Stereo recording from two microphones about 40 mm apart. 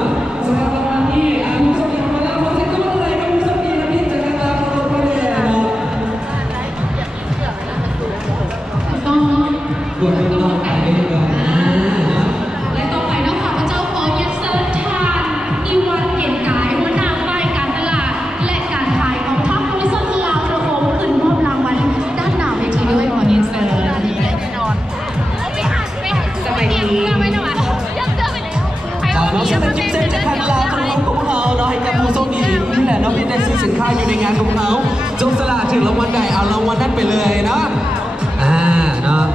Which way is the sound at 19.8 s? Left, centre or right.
Right.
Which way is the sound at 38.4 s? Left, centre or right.
Right.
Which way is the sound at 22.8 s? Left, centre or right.
Right.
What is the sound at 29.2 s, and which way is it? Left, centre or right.
Music, centre.